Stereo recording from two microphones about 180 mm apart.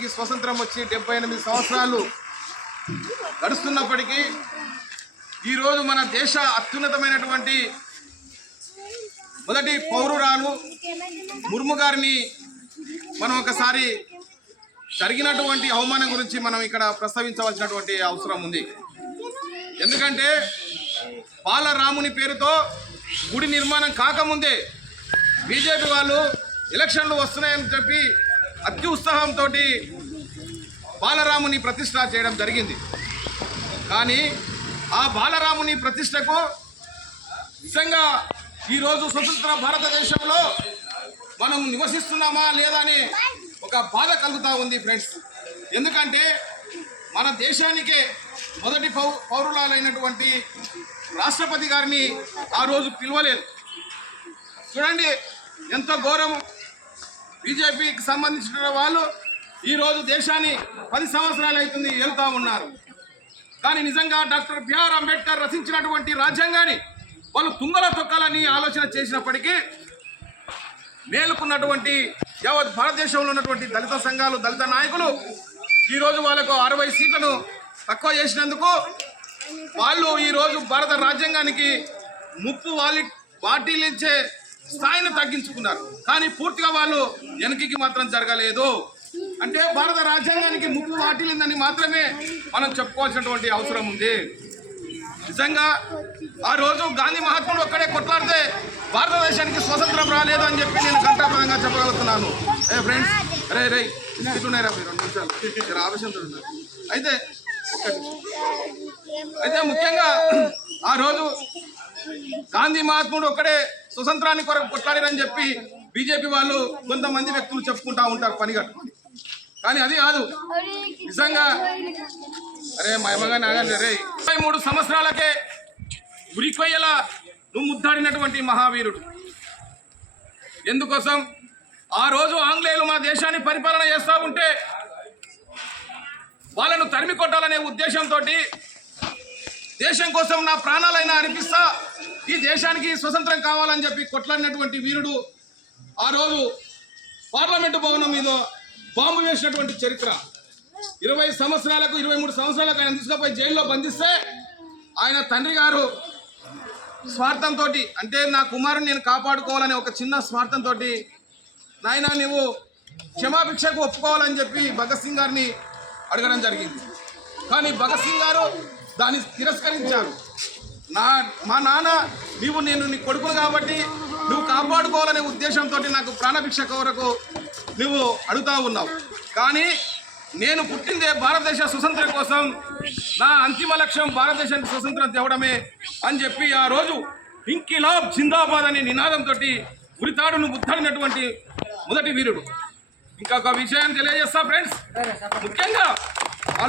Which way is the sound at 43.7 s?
20° right (ahead or behind).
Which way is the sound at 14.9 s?
Centre (ahead or behind).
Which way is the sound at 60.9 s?
10° left (ahead or behind).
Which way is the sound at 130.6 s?
5° right (ahead or behind).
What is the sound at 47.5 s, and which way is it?
A man's voice, 30° right (ahead or behind).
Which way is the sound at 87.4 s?
5° right (ahead or behind).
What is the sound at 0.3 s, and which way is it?
Speech, 5° right (ahead or behind).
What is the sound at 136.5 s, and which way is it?
A man's voice, centre (ahead or behind).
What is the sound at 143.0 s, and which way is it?
A man's voice, 15° left (ahead or behind).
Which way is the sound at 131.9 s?
5° right (ahead or behind).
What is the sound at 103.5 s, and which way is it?
A man's voice, 5° right (ahead or behind).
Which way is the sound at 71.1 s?
10° left (ahead or behind).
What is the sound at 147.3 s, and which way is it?
A man's voice, 35° left (ahead or behind).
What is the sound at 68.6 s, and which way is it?
A man's voice, centre (ahead or behind).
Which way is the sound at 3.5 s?
30° right (ahead or behind).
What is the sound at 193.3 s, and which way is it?
A man's voice, centre (ahead or behind).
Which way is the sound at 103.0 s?
10° left (ahead or behind).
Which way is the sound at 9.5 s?
5° left (ahead or behind).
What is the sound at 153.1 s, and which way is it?
A man's voice, 30° left (ahead or behind).